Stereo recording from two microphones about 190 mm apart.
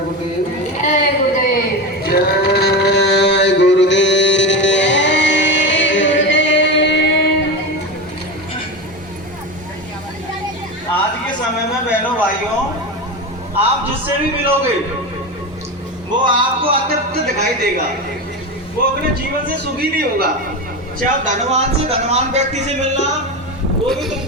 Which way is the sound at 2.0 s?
55° left (ahead or behind).